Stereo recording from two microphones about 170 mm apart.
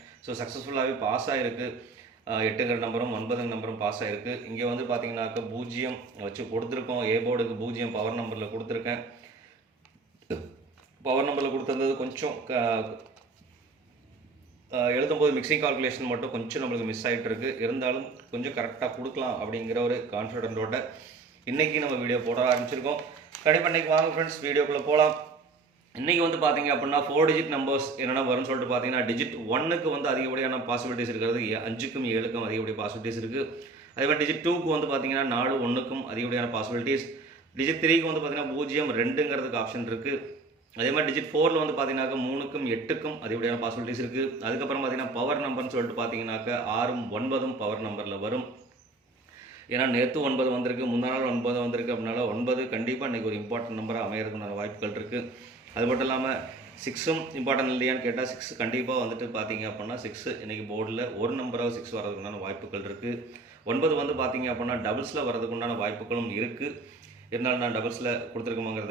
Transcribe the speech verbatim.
So சக்ஸஸ்ஃபுல்லாகவே pass ஆகிருக்கு. எட்டுங்கிற நம்பரும் ஒன்பதுங்கிற நம்பரும் பாஸ் ஆகிருக்கு. இங்கே வந்து பார்த்தீங்கன்னாக்கா பூஜ்ஜியம் வச்சு கொடுத்துருக்கோம். ஏ போர்டுக்கு பூஜ்ஜியம் பவர் நம்பரில் கொடுத்துருக்கேன். பவர் நம்பரில் கொடுத்துருந்தது கொஞ்சம் எழுதும்போது மிக்சிங் கால்குலேஷன் மட்டும் கொஞ்சம் நம்மளுக்கு மிஸ் ஆகிட்டு இருக்குது. இருந்தாலும் கொஞ்சம் கரெக்டாக கொடுக்கலாம் அப்படிங்கிற ஒரு கான்ஃபிடென்ட்டோட இன்றைக்கி நம்ம வீடியோ போட ஆரம்பிச்சிருக்கோம். கண்டிப்பாக இன்றைக்கி வாங்க ஃப்ரெண்ட்ஸ் வீடியோக்குள்ளே போகலாம். இன்றைக்கி வந்து பார்த்தீங்க அப்படின்னா ஃபோர் டிஜிட் நம்பர்ஸ் என்னென்ன வரும்னு சொல்லிட்டு பார்த்தீங்கன்னா டிஜிட் ஒன்னுக்கு வந்து அதிகப்படியான பாசிபிலிட்டிஸ் இருக்கிறது. அஞ்சுக்கும் ஏழுக்கும் அதிகப்படிய பாசிபிலிட்டிஸ் இருக்குது. அதே மாதிரி டிஜிட் டூக்கு வந்து பார்த்தீங்கன்னா நாலு ஒன்றுக்கும் அதிகப்படியான பாசிபிலிட்டிஸ். டிஜிட் த்ரீக்கு வந்து பார்த்தீங்கன்னா பூஜ்ஜியம் ரெண்டுங்கிறதுக்கு ஆப்ஷன் இருக்குது. அதே மாதிரி டிஜிட் ஃபோரில் வந்து பார்த்தீங்கன்னாக்கா மூணுக்கும் எட்டுக்கும் அதிகப்படியான பாசிபிலிட்டிஸ் இருக்குது. அதுக்கப்புறம் பார்த்தீங்கன்னா பவர் நம்பர்னு சொல்லிட்டு பார்த்தீங்கன்னாக்கா ஆறும் ஒன்பதும் பவர் நம்பரில் வரும். ஏன்னா நேற்று ஒன்பது வந்திருக்கு, முந்தா நாள் ஒன்பது வந்திருக்கு. அப்படின்னால ஒன்பது கண்டிப்பாக இன்றைக்கி ஒரு இம்பார்ட்டன்ட் நம்பராக அமையறதுக்கான வாய்ப்புகள் இருக்குது. அது மட்டும் இல்லாமல் சிக்ஸும் இம்பார்ட்டன்ட் இல்லையான்னு கேட்டால் சிக்ஸ் கண்டிப்பாக வந்துட்டு பார்த்தீங்க அப்படின்னா சிக்ஸு இன்றைக்கி போர்டில் ஒரு நம்பராக சிக்ஸ் வரதுக்குண்டான வாய்ப்புகள் இருக்குது. ஒன்பது வந்து பார்த்தீங்க அப்படின்னா டபுள்ஸில் வரதுக்குண்டான வாய்ப்புகளும் இருக்குது. இருந்தாலும் நான் டபுள்ஸில் கொடுத்துருக்கோங்கிறது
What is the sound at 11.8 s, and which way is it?
Speech, 15° right (ahead or behind).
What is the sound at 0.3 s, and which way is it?
Speech, 15° right (ahead or behind).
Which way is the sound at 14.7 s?
15° right (ahead or behind).